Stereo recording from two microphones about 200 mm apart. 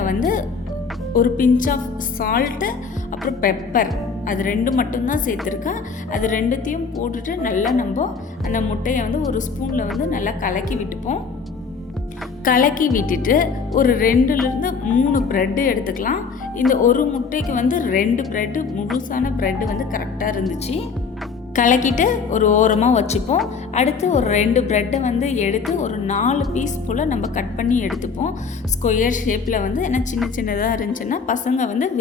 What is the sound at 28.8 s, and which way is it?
A woman's voice, 40° left (ahead or behind).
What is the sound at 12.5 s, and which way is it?
A woman's voice, 45° left (ahead or behind).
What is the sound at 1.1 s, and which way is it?
A woman's voice, 45° left (ahead or behind).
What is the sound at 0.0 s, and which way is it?
Music, 40° left (ahead or behind).